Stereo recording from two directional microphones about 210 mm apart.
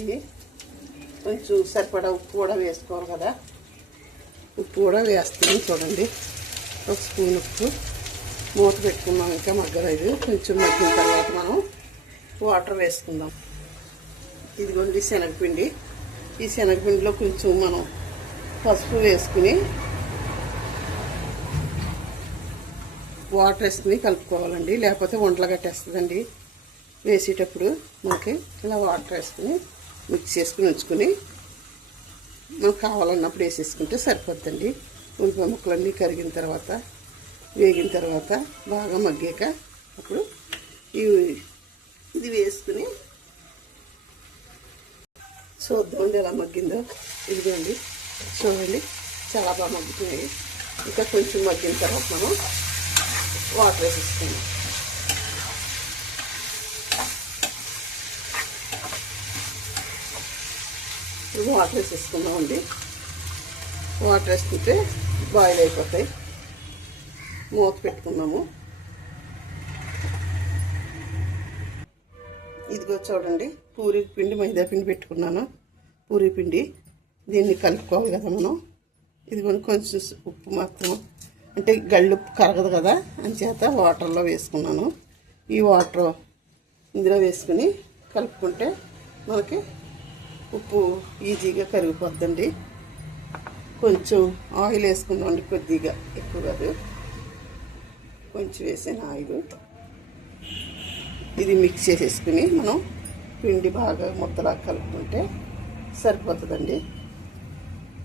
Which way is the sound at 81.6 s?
40° right (ahead or behind).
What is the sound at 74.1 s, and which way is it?
Speech, 45° right (ahead or behind).